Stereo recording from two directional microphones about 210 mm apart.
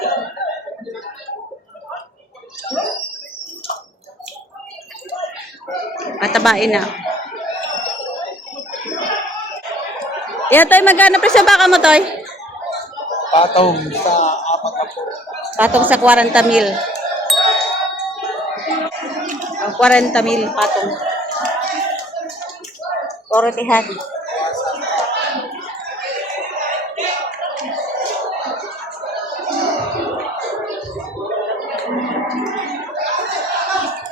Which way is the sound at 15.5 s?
10° right (ahead or behind).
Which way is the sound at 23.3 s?
5° left (ahead or behind).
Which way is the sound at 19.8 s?
5° left (ahead or behind).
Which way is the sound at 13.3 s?
25° left (ahead or behind).